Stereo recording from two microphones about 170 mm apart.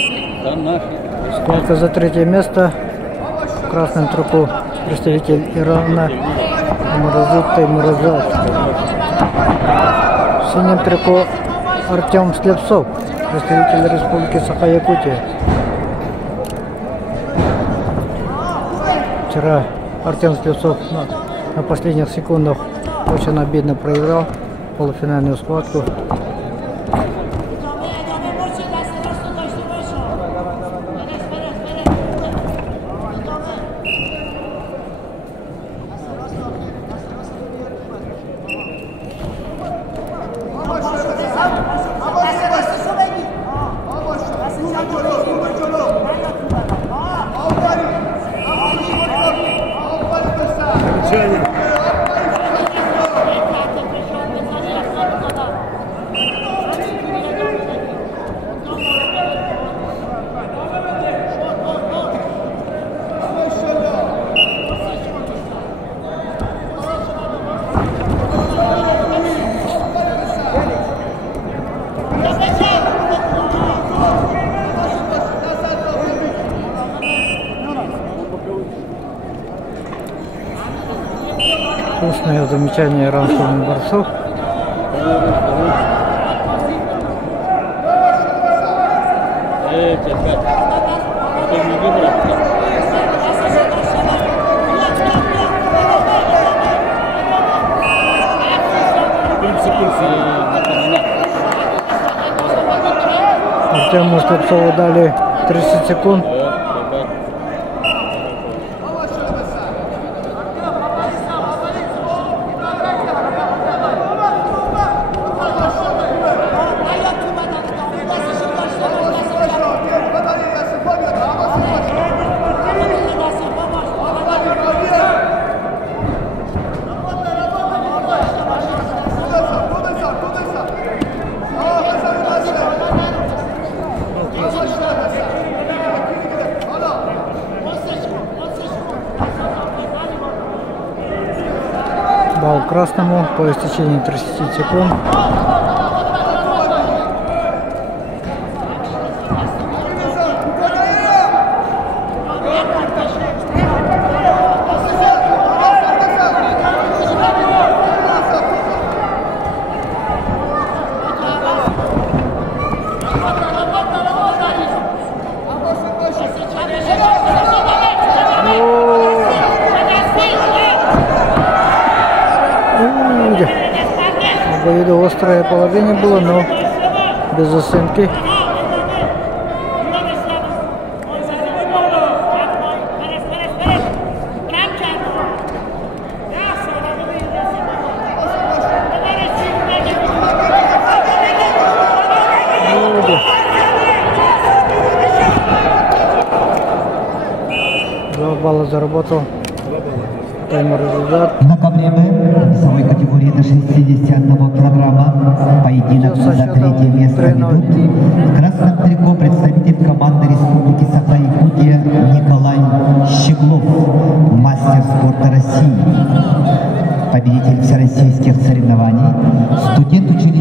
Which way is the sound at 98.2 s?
40° left (ahead or behind).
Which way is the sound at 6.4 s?
25° left (ahead or behind).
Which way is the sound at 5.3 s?
Centre (ahead or behind).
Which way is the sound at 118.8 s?
30° left (ahead or behind).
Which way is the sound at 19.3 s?
Centre (ahead or behind).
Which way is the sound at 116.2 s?
30° left (ahead or behind).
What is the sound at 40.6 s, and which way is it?
Chatter, 20° left (ahead or behind).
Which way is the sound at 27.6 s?
30° left (ahead or behind).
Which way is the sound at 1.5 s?
Centre (ahead or behind).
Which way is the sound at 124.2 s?
30° left (ahead or behind).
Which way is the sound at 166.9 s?
35° left (ahead or behind).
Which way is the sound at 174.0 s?
40° left (ahead or behind).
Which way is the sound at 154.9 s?
30° left (ahead or behind).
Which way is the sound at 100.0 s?
35° left (ahead or behind).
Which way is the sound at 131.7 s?
25° left (ahead or behind).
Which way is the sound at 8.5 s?
25° left (ahead or behind).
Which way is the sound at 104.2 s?
Centre (ahead or behind).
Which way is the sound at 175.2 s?
Centre (ahead or behind).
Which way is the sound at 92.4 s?
35° left (ahead or behind).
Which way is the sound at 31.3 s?
30° left (ahead or behind).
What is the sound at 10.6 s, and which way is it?
Speech, 25° left (ahead or behind).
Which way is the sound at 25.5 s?
20° left (ahead or behind).